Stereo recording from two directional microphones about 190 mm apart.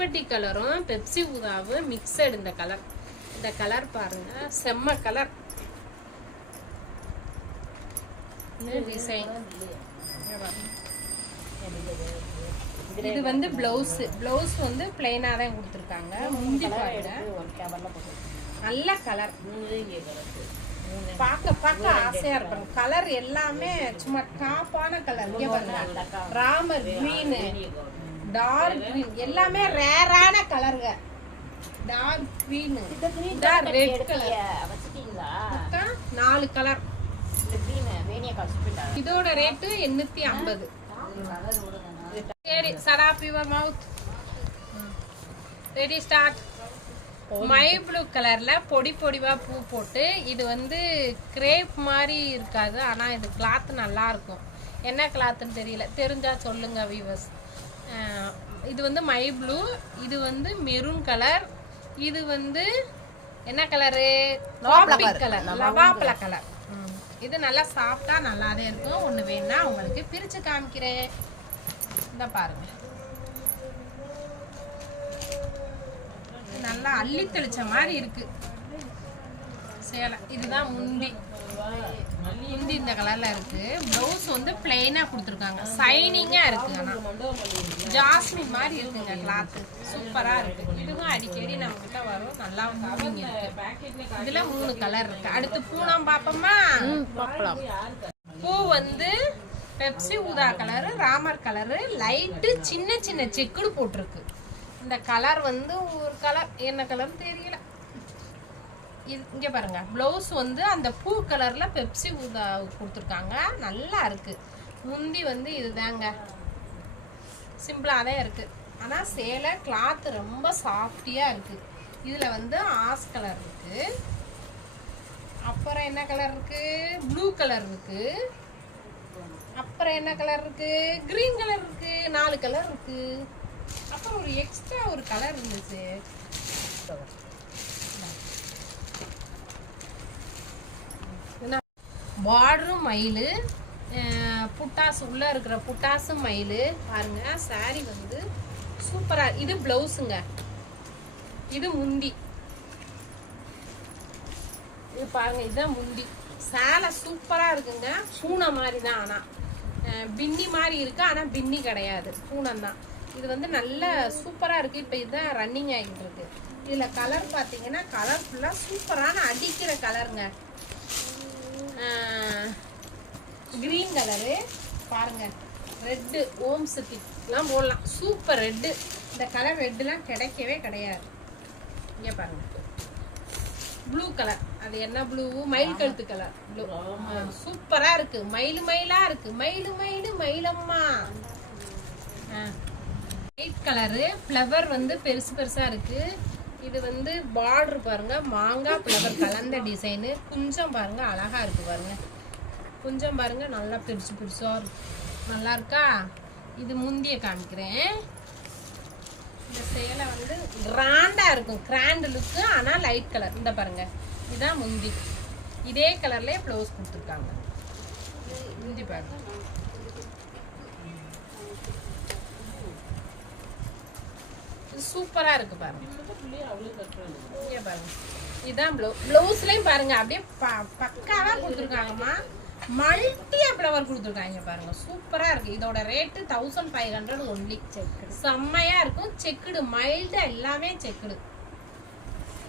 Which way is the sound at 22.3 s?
45° left (ahead or behind).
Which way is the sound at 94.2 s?
65° left (ahead or behind).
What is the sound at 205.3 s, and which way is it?
Speech, 60° left (ahead or behind).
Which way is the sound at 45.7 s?
55° left (ahead or behind).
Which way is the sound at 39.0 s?
55° left (ahead or behind).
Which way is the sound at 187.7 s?
50° left (ahead or behind).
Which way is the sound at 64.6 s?
20° right (ahead or behind).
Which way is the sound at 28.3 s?
45° left (ahead or behind).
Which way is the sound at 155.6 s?
65° left (ahead or behind).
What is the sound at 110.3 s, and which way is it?
A woman's voice, 55° left (ahead or behind).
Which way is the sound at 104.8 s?
60° left (ahead or behind).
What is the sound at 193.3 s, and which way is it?
A woman's voice, 55° left (ahead or behind).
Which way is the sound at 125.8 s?
50° left (ahead or behind).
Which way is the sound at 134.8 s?
60° left (ahead or behind).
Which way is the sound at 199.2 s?
55° left (ahead or behind).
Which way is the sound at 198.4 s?
55° left (ahead or behind).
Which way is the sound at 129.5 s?
45° left (ahead or behind).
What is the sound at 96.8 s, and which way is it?
Speech, 20° right (ahead or behind).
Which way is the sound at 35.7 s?
55° left (ahead or behind).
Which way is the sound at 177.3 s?
60° left (ahead or behind).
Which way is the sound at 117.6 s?
60° left (ahead or behind).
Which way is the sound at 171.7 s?
60° left (ahead or behind).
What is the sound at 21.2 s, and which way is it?
A woman's voice, 45° left (ahead or behind).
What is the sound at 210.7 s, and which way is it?
Speech, 55° left (ahead or behind).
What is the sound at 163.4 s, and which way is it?
A woman's voice, 55° left (ahead or behind).